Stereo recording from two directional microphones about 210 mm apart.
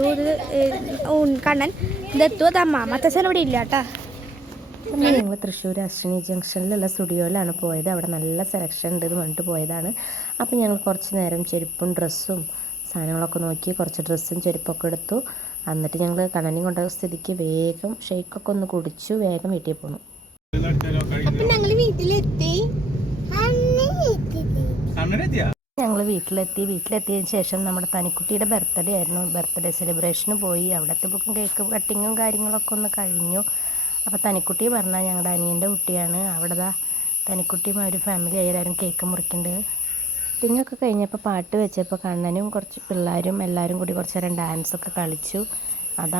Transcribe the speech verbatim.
കണ്ണൻ ഇതെത്തുമോ തമ്മ മത്തച്ഛൻ ഇവിടെ ഇല്ല കേട്ടാ. ഞങ്ങൾ തൃശ്ശൂർ അശ്വിനി ജംഗ്ഷനിലുള്ള സ്റ്റുഡിയോയിലാണ് പോയത്. അവിടെ നല്ല സെലക്ഷൻ ഉണ്ട് എന്ന് പറഞ്ഞിട്ട് പോയതാണ്. അപ്പോൾ ഞങ്ങൾ കുറച്ച് നേരം ചെരുപ്പും ഡ്രസ്സും സാധനങ്ങളൊക്കെ നോക്കി കുറച്ച് ഡ്രസ്സും ചെരുപ്പൊക്കെ എടുത്തു. എന്നിട്ട് ഞങ്ങൾ കണ്ണനെയും കൊണ്ട സ്ഥിതിക്ക് വേഗം ഷെയ്ക്കൊക്കെ ഒന്ന് കുടിച്ചു വേഗം വീട്ടിൽ പോന്നു. ഞങ്ങൾ വീട്ടിലെത്തി. വീട്ടിലെത്തിയതിന് ശേഷം നമ്മുടെ തനിക്കുട്ടിയുടെ ബർത്ത്ഡേ ആയിരുന്നു. ബർത്ത്ഡേ സെലിബ്രേഷന് പോയി. അവിടുത്തെ ബുക്കും കേക്ക് കട്ടിങ്ങും കാര്യങ്ങളൊക്കെ ഒന്ന് കഴിഞ്ഞു. അപ്പോൾ തനിക്കുട്ടി പറഞ്ഞാൽ ഞങ്ങളുടെ അനിയൻ്റെ കുട്ടിയാണ്. അവിടെ ദാ തനിക്കുട്ടിയും ഒരു ഫാമിലി എല്ലാവരും കേക്ക് മുറിക്കുന്നുണ്ട്. കട്ടിങ്ങൊക്കെ കഴിഞ്ഞപ്പോൾ പാട്ട് വെച്ചപ്പോൾ കണ്ണനും കുറച്ച് പിള്ളേരും എല്ലാവരും കൂടി കുറച്ച് നേരം ഡാൻസൊക്കെ കളിച്ചു. അതാണ്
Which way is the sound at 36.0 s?
Centre (ahead or behind).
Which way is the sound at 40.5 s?
15° right (ahead or behind).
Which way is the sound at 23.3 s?
20° left (ahead or behind).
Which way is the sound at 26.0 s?
35° right (ahead or behind).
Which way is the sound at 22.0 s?
30° right (ahead or behind).